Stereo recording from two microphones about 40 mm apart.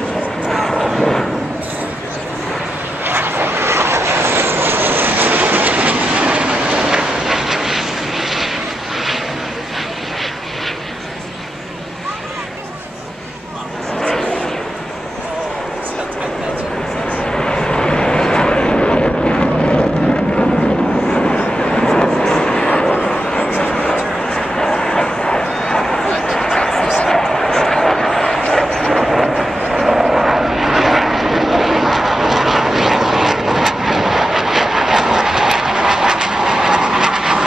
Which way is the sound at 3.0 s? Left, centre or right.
Right.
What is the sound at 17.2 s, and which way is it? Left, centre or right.
Vehicle, centre.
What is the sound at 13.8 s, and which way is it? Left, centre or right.
Vehicle, centre.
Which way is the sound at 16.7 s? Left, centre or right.
Centre.